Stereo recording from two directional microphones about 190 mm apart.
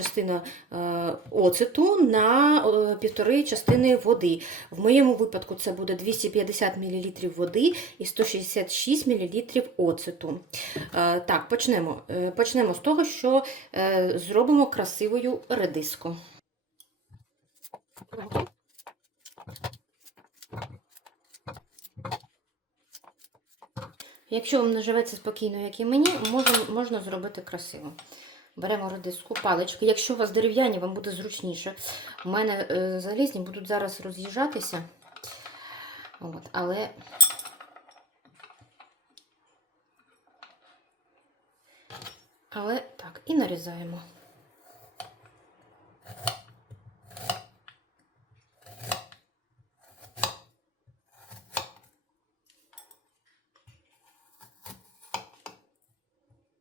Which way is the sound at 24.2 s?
30° right (ahead or behind).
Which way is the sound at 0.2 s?
45° right (ahead or behind).